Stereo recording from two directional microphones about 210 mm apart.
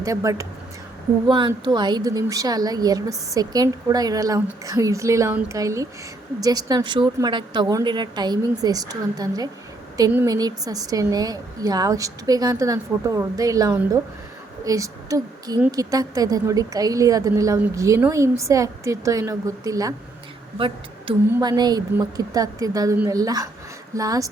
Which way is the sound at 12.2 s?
15° right (ahead or behind).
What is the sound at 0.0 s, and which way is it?
A woman's voice, 15° right (ahead or behind).